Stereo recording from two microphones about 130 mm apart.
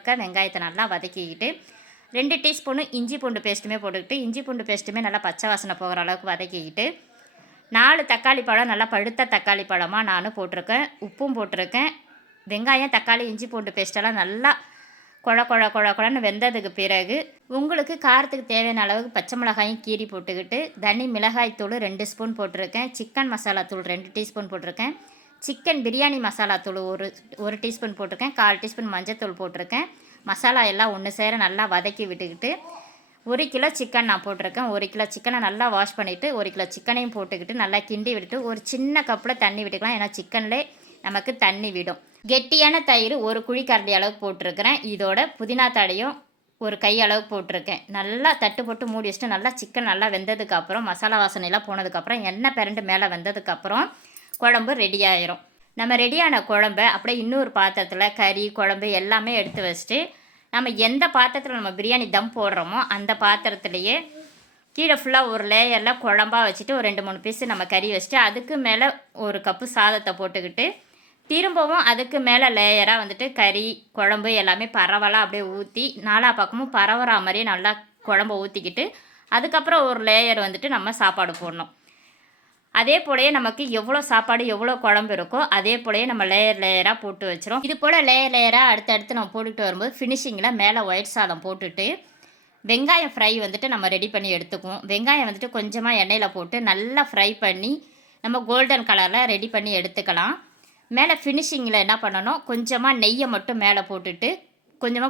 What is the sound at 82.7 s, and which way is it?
A woman's voice, 15° right (ahead or behind).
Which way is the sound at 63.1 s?
20° right (ahead or behind).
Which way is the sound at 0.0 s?
20° right (ahead or behind).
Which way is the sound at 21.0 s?
25° right (ahead or behind).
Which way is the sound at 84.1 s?
15° right (ahead or behind).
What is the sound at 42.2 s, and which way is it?
A woman's voice, 20° right (ahead or behind).